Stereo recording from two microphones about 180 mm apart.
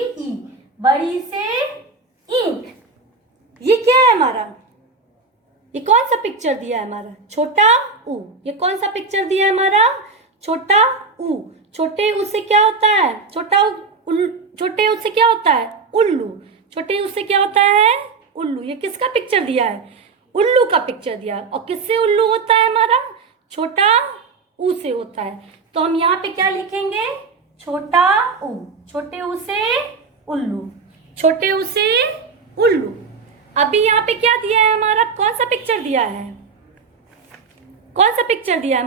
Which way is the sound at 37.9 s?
40° right (ahead or behind).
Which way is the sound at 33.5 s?
35° right (ahead or behind).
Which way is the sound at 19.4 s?
35° right (ahead or behind).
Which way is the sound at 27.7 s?
10° right (ahead or behind).